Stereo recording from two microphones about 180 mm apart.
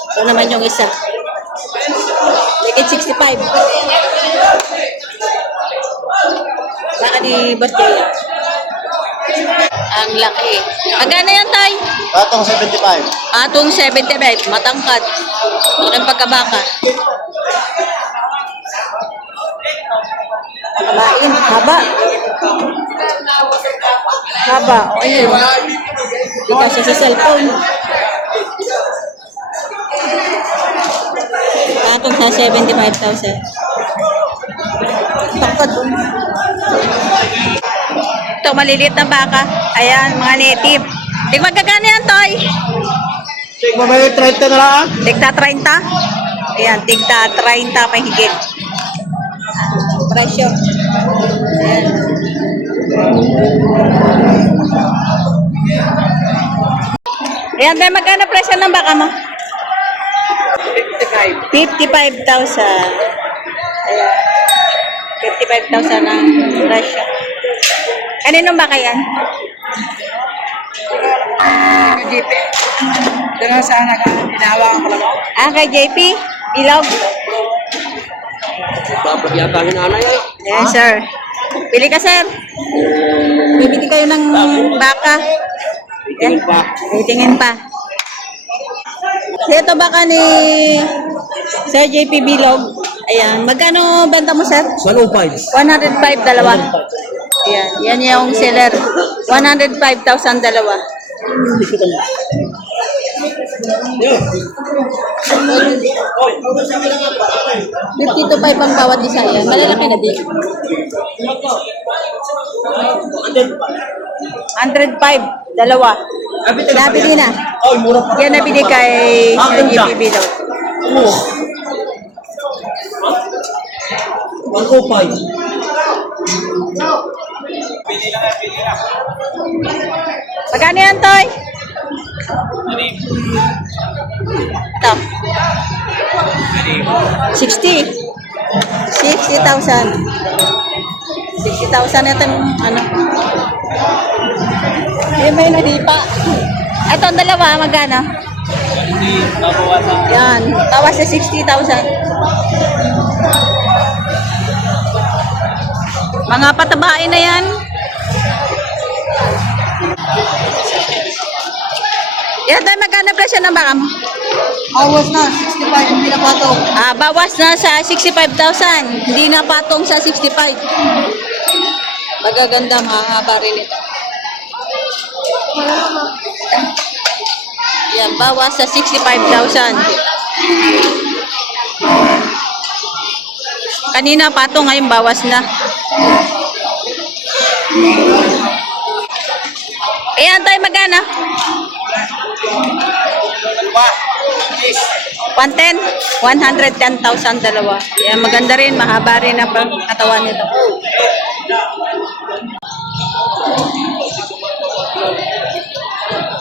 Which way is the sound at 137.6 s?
35° right (ahead or behind).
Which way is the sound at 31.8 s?
35° right (ahead or behind).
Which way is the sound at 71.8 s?
65° right (ahead or behind).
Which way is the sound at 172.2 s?
25° left (ahead or behind).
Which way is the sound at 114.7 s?
10° right (ahead or behind).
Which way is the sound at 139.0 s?
20° right (ahead or behind).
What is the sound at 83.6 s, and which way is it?
Speech, 20° right (ahead or behind).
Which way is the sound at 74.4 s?
65° right (ahead or behind).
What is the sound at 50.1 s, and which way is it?
Speech, 30° right (ahead or behind).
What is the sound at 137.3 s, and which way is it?
Speech, 30° right (ahead or behind).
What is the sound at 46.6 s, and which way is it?
Speech, 15° right (ahead or behind).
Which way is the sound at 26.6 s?
30° right (ahead or behind).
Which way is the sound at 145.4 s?
30° right (ahead or behind).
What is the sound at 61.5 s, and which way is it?
A woman's voice, 40° right (ahead or behind).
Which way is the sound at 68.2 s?
5° right (ahead or behind).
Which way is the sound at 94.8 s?
55° left (ahead or behind).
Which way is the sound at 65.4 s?
Centre (ahead or behind).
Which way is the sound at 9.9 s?
5° left (ahead or behind).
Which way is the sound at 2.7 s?
30° right (ahead or behind).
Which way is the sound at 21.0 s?
15° right (ahead or behind).